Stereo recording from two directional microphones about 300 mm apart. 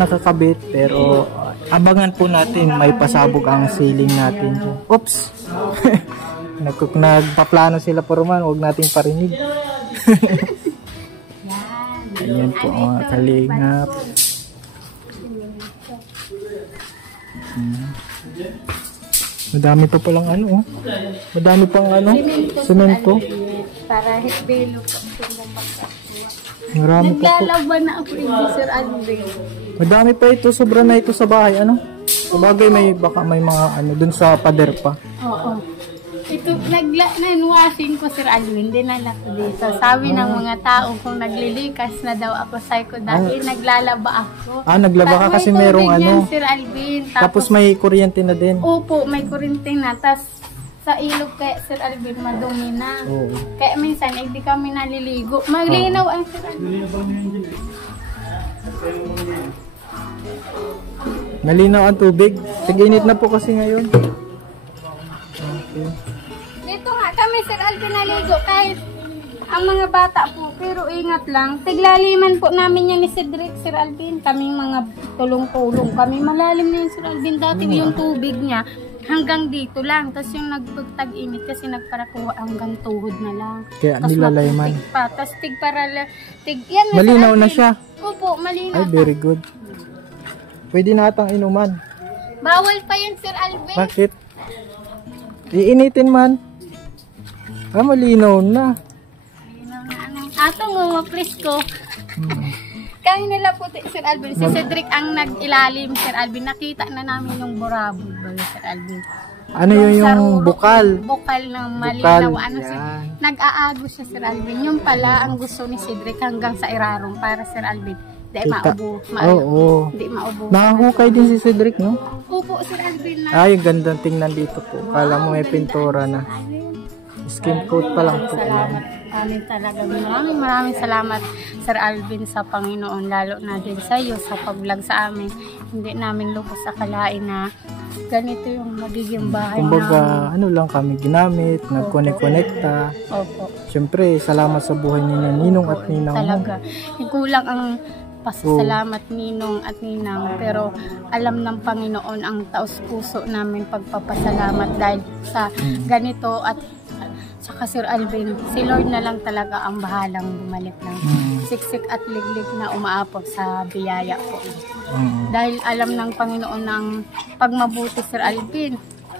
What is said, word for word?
nakakabit, pero abangan po natin, may pasabog ang ceiling natin. Oops! Nagpaplano sila po Roman, huwag nating parinig. Ayan po mga kalingap. Hmm. Madami pa palang ano oh. Madami pang ano, semento. Para hekbelo po. Marami pa po. Naglalaban na ako ito, Sir Andre. Madami pa ito, sobra na ito sa bahay, ano? Sabagay may baka may mga ano dun sa pader pa. Oo. Ito nagla-washing ko, Sir Alwin, dinala ko dito. Sabi ng mga tao kung naglilikas na daw ako sa ko dahil ah. naglalaba ako. Ah, naglaba ka kasi merong ano. Yan, Sir Alvin. Tapos, tapos may kuryente na din. Opo, may kuryente na. Tapos sa ilog kaya, Sir Alvin, madumi na. Oo. Kaya minsan, hindi kami naliligo. Maglinaw ang Sir Alvin. Malinaw ang tubig. Tag-init na po kasi ngayon. Okay. Dito nga kami, Sir Alvin, naligo kahit ang mga bata po, pero ingat lang. Tiglaliman po namin yan ni Cedric, Sir Alvin. Kaming mga tulong-tulong kami. Malalim na yun, Sir Alvin. Dati hmm. yung tubig niya hanggang dito lang. Tapos yung nagtag-init kasi nagparakuha hanggang tuhod na lang. Kaya nilalayman. Tapos tigparala. Tig, yan, malinaw na siya. Opo, malinaw. Ay, very good. Pwede natang inuman. Bawal pa yun, Sir Alvin. Bakit? Iinitin man. Ah, malinaw na. Malinaw na. Anong atong mga presko. Hmm. Kaya nila puti, Sir Alvin. Si Cedric ang nag-ilalim, Sir Alvin. Nakita na namin yung burabog, Sir Alvin. Ano yung, yung, yung bukal? Bukal ng malinaw. Ano si, nag-aago siya, Sir Alvin. Yung pala ang gusto ni Cedric hanggang sa irarong para, Sir Alvin. Di maubo. Oo. Oh, oh. Di maubo. Nakahukay din si Cedric, no? Opo, Sir Alvin. Na. Ay, gandang tingnan dito po. Kala mo may pintura na. Skin coat pa lang po. Salamat. Amin talaga. Maraming maraming salamat, Sir Alvin, sa Panginoon. Lalo na din sa iyo, sa pag-vlog sa amin. Hindi namin lubos akalain na ganito yung magiging bahay namin. Kumbaga, ano lang kami ginamit, nag-connect-connecta. Opo. Siyempre, salamat sa buhay ninyo, Ninong at Ninang. Talaga. Kulang ang pasasalamat, oh. Ninong at Ninang, pero alam ng Panginoon ang taos-puso namin pagpapasalamat dahil sa hmm. ganito at saka Sir Alvin, si Lord na lang talaga ang bahalang bumalik ng hmm. siksik at liglig na umaapot sa biyaya po. Hmm. Dahil alam ng Panginoon ng pagmabuti, Sir Alvin.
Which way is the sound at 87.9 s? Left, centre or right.
Centre.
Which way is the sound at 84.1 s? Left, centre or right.
Centre.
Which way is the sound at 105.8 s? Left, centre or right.
Centre.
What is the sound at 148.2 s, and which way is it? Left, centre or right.
Speech, centre.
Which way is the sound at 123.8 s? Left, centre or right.
Centre.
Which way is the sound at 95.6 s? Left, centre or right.
Centre.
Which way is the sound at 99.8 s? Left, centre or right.
Centre.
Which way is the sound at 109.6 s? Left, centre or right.
Centre.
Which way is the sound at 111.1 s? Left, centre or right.
Centre.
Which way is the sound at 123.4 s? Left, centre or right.
Centre.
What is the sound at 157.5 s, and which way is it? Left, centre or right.
Speech, centre.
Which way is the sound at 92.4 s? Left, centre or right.
Centre.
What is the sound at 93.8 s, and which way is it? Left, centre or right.
Speech, centre.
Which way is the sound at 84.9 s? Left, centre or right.
Centre.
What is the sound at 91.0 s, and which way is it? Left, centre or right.
Speech, right.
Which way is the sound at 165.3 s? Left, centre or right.
Centre.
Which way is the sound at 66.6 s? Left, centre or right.
Centre.